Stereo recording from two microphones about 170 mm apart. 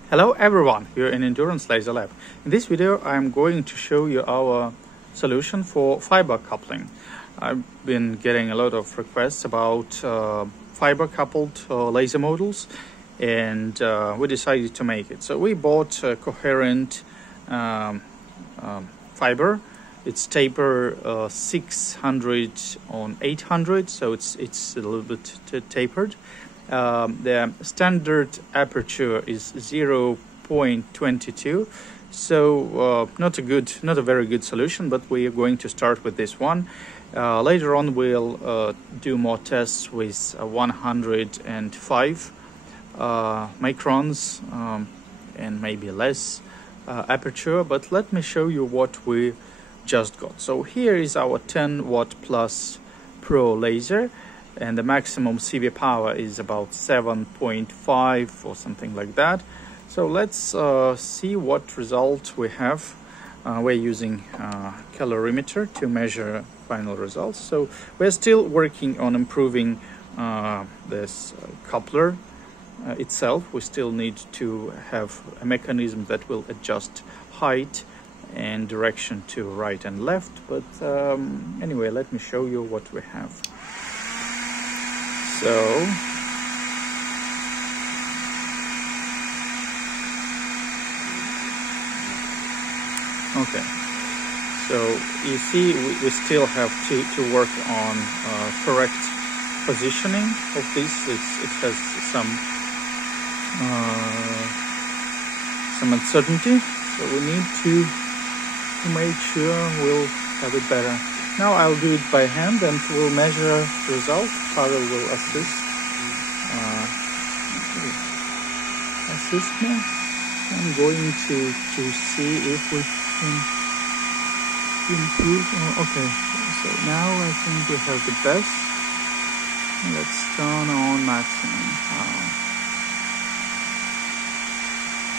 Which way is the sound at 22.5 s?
Centre (ahead or behind).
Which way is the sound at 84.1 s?
15° left (ahead or behind).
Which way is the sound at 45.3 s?
Centre (ahead or behind).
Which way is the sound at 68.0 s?
5° left (ahead or behind).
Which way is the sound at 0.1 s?
5° left (ahead or behind).